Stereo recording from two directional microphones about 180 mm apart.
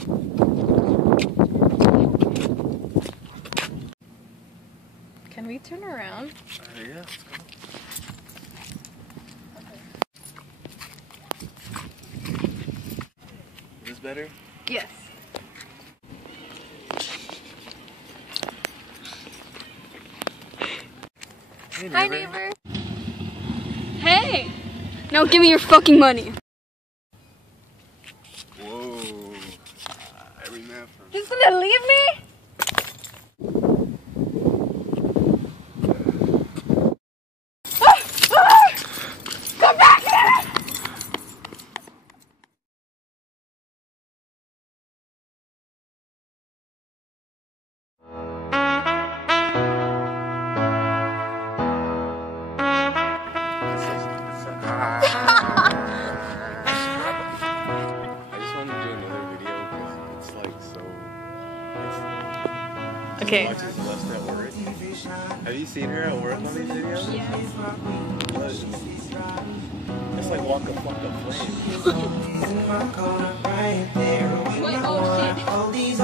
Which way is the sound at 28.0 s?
Centre (ahead or behind).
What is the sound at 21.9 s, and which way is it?
Speech, 15° right (ahead or behind).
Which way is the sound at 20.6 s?
Centre (ahead or behind).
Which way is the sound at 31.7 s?
10° left (ahead or behind).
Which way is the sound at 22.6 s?
25° right (ahead or behind).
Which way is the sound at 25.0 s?
5° left (ahead or behind).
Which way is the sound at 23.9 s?
Centre (ahead or behind).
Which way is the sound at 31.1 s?
20° left (ahead or behind).